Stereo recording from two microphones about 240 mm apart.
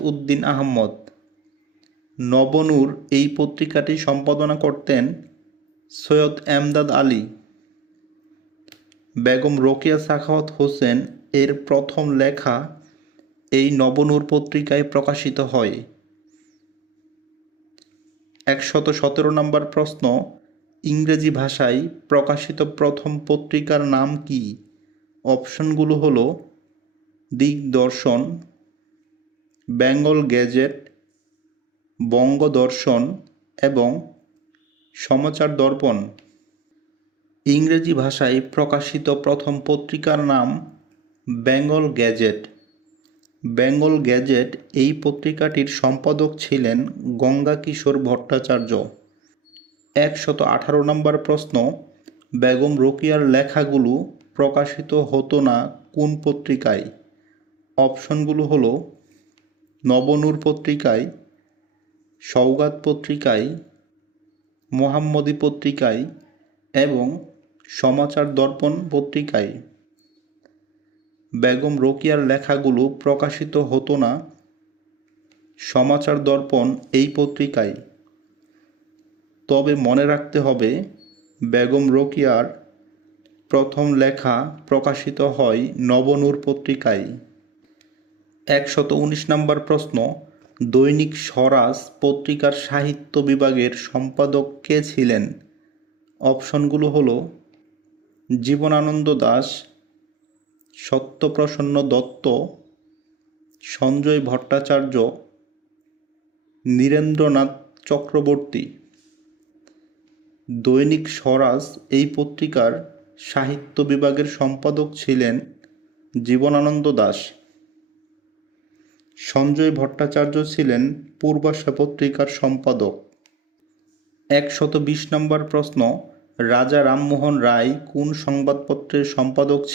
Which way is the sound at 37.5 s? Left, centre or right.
Right.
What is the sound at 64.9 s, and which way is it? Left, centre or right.
Speech, right.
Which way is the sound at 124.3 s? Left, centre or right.
Right.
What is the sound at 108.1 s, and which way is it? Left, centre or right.
Speech, right.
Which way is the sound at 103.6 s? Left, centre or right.
Right.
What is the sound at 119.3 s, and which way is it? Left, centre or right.
Speech, right.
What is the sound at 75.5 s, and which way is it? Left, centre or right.
Speech, right.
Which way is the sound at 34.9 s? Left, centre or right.
Right.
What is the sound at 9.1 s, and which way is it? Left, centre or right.
Speech, right.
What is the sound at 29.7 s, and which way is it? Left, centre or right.
Speech, right.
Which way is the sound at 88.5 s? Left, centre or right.
Right.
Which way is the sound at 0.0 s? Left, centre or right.
Right.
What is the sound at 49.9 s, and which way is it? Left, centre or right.
Speech, right.